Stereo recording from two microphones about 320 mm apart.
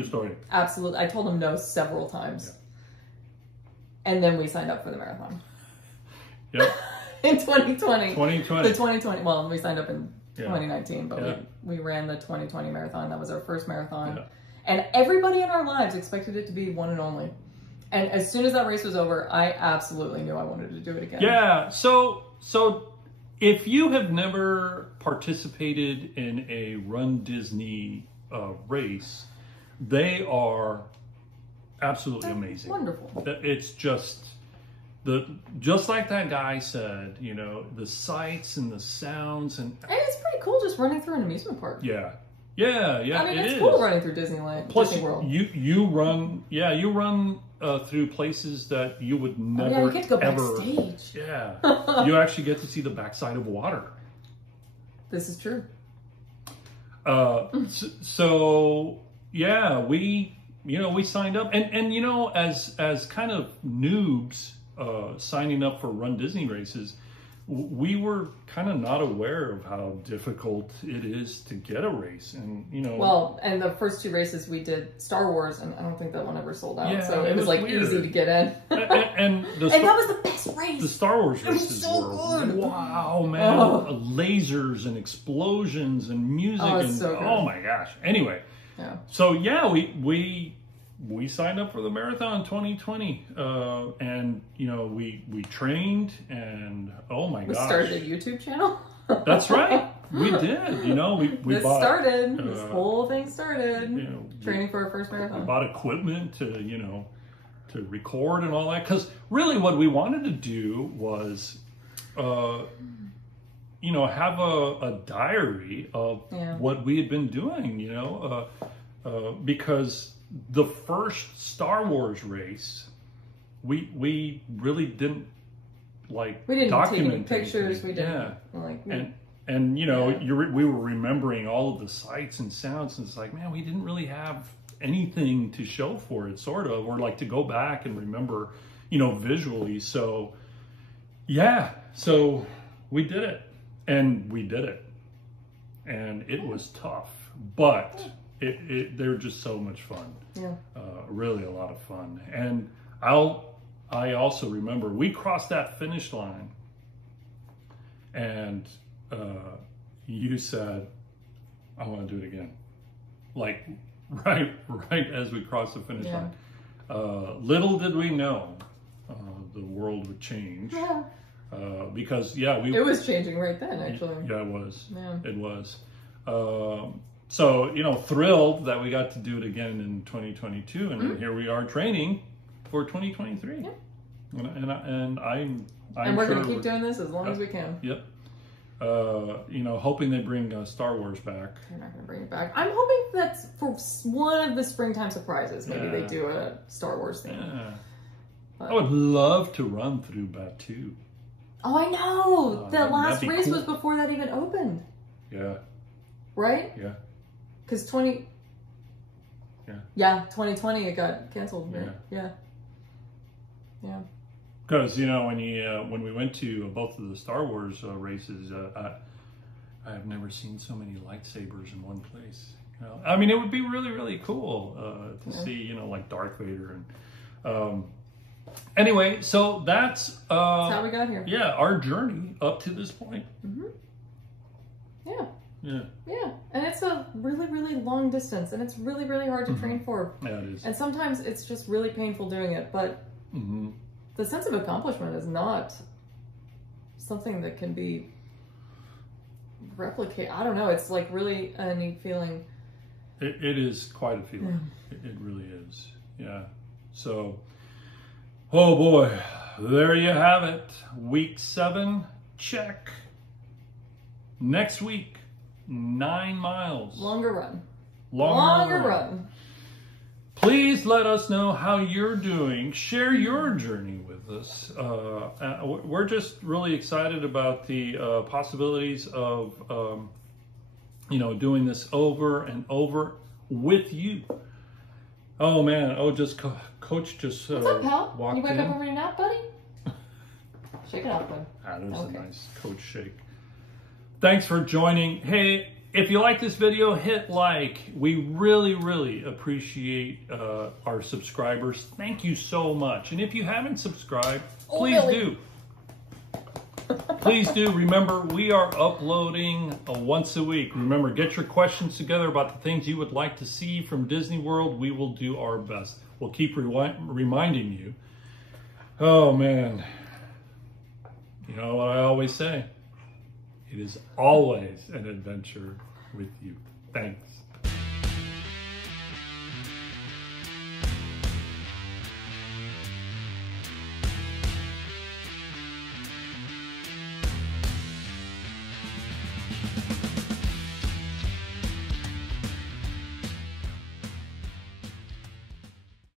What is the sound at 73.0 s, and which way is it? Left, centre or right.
A child's voice, centre.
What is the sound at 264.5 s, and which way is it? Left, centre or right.
Speech, centre.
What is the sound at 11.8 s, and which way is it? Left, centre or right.
A woman's voice, centre.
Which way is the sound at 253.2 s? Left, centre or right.
Centre.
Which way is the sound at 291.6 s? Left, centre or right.
Centre.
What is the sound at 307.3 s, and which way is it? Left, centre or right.
Speech, centre.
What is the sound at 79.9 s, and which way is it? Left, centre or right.
A child's voice, centre.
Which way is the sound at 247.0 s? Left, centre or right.
Centre.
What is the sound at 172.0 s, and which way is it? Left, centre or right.
Speech, centre.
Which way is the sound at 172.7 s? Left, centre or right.
Centre.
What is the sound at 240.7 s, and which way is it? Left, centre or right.
A woman's voice, centre.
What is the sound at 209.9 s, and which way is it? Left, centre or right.
Speech, centre.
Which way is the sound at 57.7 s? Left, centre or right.
Centre.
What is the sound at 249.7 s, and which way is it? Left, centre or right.
A woman's voice, centre.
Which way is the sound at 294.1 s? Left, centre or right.
Centre.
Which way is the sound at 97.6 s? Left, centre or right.
Centre.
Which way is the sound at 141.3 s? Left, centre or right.
Centre.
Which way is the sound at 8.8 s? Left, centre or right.
Centre.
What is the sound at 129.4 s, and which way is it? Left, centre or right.
Speech, centre.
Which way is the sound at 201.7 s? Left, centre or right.
Centre.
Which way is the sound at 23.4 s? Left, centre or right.
Centre.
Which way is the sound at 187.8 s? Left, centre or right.
Centre.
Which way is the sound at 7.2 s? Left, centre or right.
Centre.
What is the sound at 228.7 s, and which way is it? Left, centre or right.
Speech, centre.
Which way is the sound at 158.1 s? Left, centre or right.
Centre.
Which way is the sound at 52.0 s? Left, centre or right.
Centre.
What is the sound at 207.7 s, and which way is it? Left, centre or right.
Speech, centre.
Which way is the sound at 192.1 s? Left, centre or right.
Centre.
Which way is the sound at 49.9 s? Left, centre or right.
Centre.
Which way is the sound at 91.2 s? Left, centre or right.
Centre.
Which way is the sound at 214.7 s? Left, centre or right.
Centre.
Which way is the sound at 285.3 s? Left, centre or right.
Centre.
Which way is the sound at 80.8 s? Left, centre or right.
Centre.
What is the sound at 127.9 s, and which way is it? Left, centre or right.
Speech, centre.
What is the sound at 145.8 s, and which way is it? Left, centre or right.
Speech, centre.